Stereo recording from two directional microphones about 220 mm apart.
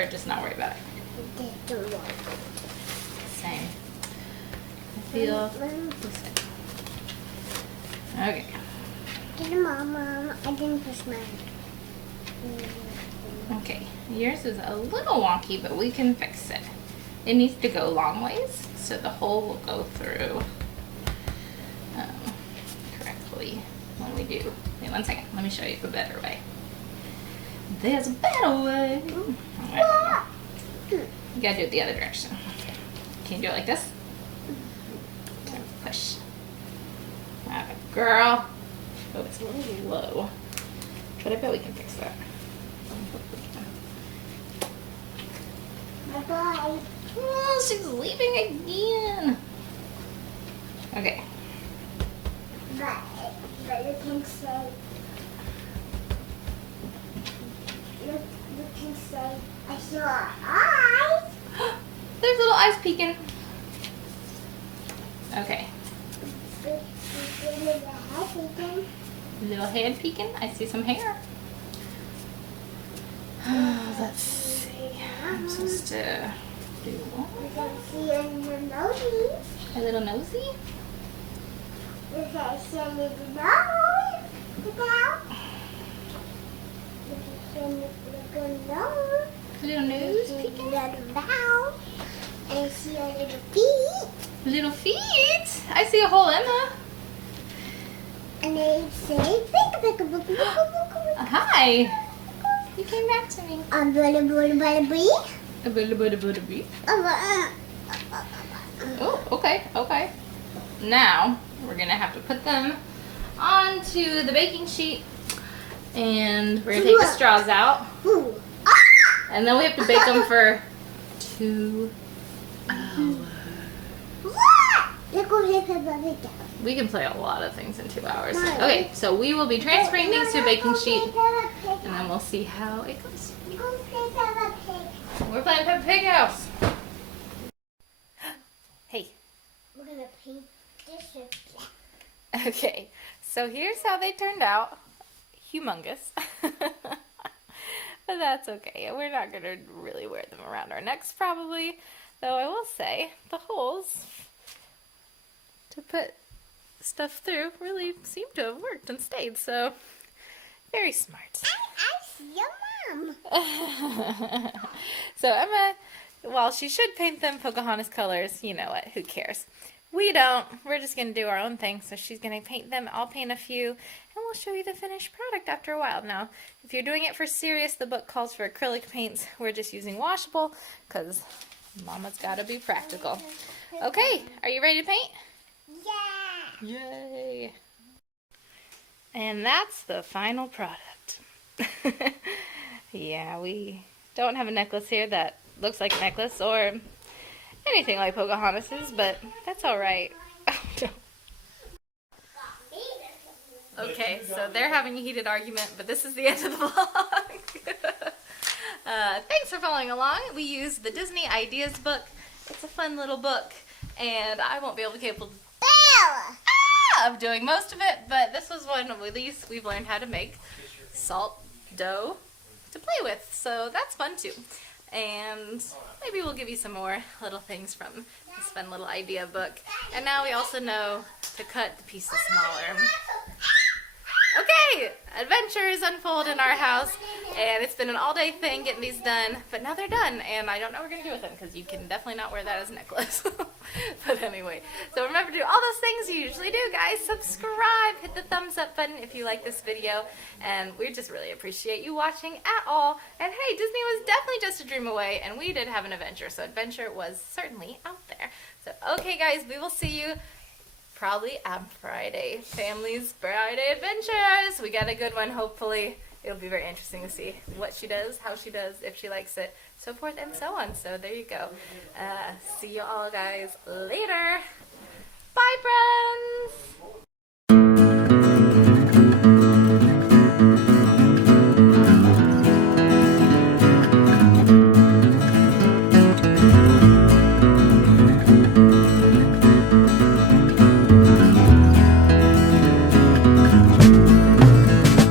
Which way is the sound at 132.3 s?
Centre (ahead or behind).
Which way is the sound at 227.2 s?
Centre (ahead or behind).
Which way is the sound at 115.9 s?
Centre (ahead or behind).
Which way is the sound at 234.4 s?
Centre (ahead or behind).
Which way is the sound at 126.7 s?
Centre (ahead or behind).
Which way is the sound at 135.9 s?
35° left (ahead or behind).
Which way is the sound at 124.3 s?
Centre (ahead or behind).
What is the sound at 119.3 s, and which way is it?
A woman's voice, centre (ahead or behind).